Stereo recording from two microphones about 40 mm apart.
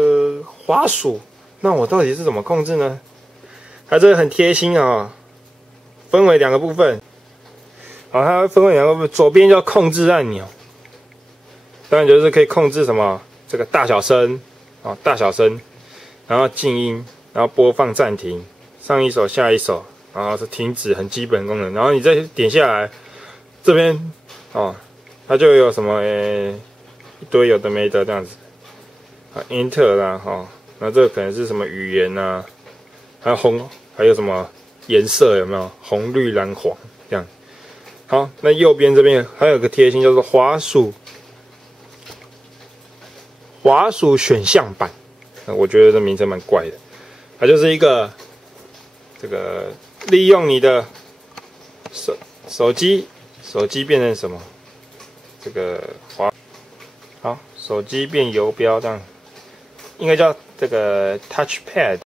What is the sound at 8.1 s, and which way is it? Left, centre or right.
A man's voice, centre.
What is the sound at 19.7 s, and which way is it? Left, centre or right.
Speech, centre.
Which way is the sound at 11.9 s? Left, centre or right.
Centre.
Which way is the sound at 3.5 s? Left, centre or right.
Right.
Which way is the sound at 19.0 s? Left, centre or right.
Right.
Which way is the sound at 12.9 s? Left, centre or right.
Centre.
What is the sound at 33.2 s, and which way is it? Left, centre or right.
Speech, right.